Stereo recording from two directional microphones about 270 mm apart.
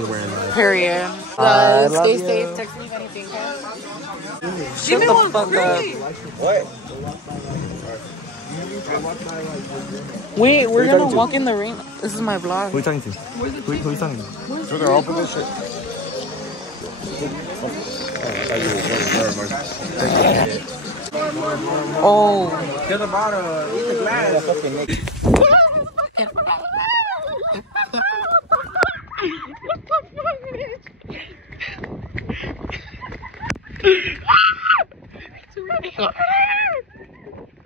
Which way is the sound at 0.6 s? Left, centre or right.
Centre.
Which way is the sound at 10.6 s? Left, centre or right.
Centre.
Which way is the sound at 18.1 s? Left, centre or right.
Left.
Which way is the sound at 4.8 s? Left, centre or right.
Left.